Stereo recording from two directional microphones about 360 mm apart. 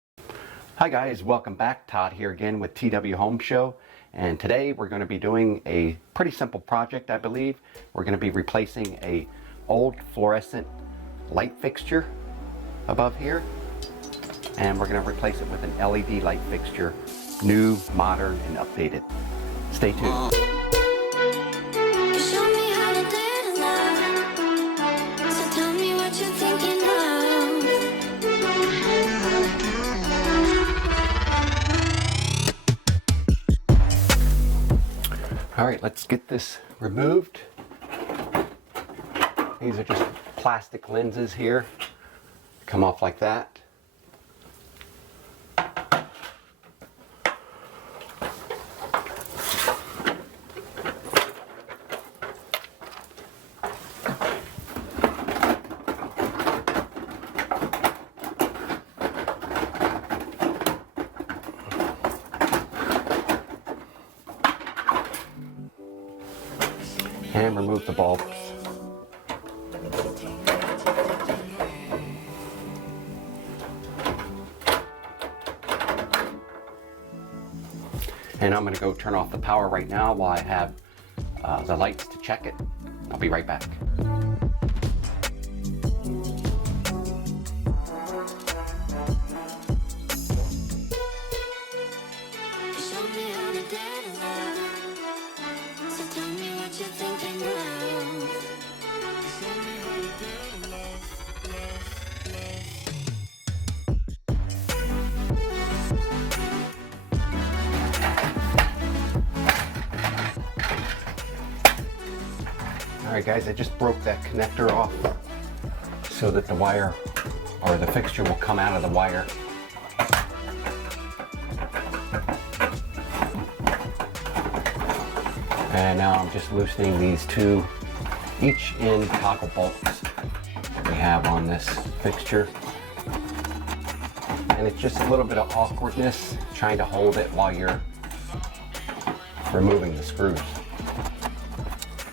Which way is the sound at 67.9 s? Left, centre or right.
Centre.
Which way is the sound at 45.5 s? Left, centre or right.
Centre.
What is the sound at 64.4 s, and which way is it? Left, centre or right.
Dog, centre.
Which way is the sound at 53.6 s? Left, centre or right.
Centre.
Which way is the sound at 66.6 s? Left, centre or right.
Centre.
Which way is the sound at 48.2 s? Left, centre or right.
Centre.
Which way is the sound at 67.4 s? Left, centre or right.
Centre.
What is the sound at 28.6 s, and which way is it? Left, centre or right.
Music, centre.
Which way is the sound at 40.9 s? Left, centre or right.
Centre.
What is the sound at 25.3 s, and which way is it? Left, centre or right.
Music, centre.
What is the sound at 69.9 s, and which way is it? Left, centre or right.
Music, centre.